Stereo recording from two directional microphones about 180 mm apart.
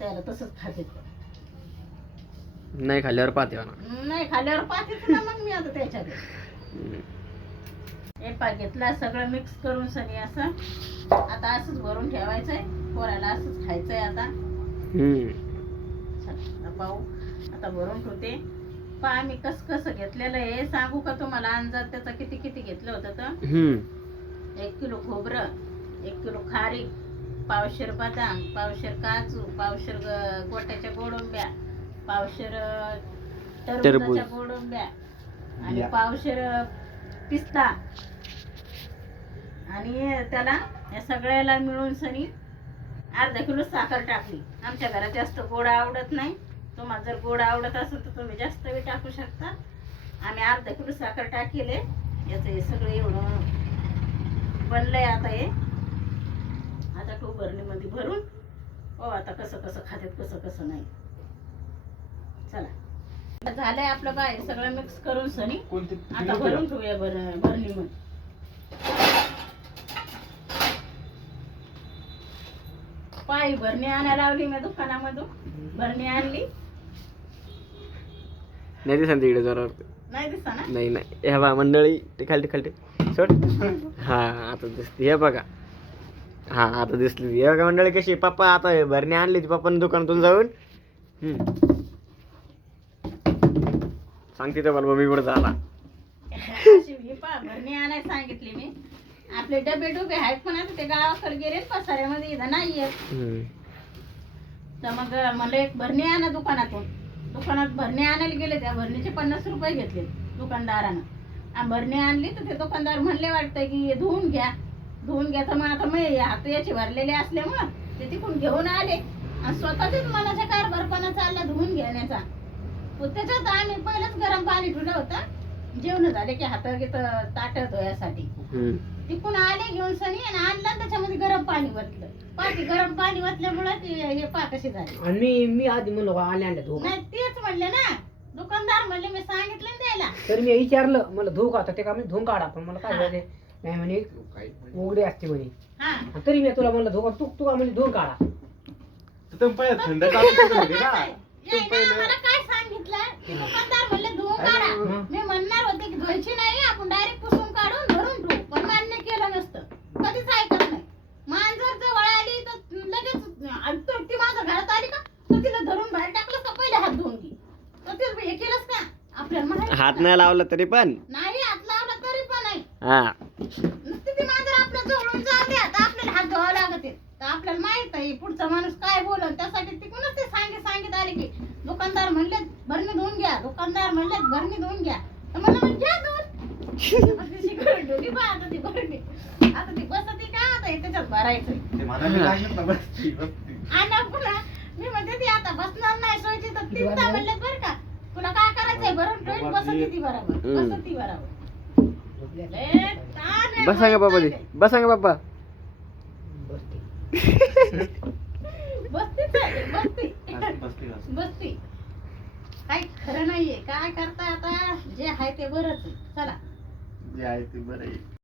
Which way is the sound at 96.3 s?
Centre (ahead or behind).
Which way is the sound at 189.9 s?
25° right (ahead or behind).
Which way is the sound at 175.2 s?
5° right (ahead or behind).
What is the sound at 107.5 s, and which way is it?
A woman's voice, centre (ahead or behind).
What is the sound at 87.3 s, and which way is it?
Speech, 15° right (ahead or behind).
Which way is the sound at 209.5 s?
5° right (ahead or behind).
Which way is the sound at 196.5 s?
15° right (ahead or behind).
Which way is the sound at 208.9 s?
25° right (ahead or behind).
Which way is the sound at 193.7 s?
25° right (ahead or behind).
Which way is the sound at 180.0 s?
20° right (ahead or behind).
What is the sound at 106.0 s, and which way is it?
A woman's voice, centre (ahead or behind).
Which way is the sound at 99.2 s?
5° right (ahead or behind).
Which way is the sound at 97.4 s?
5° right (ahead or behind).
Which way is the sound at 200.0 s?
15° right (ahead or behind).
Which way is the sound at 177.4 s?
15° right (ahead or behind).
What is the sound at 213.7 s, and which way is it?
A woman's voice, 15° right (ahead or behind).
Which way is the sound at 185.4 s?
20° right (ahead or behind).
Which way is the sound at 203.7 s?
15° left (ahead or behind).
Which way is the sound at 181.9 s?
20° right (ahead or behind).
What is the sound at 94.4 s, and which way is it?
Speech, 10° right (ahead or behind).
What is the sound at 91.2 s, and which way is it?
A woman's voice, 5° right (ahead or behind).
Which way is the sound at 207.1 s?
10° left (ahead or behind).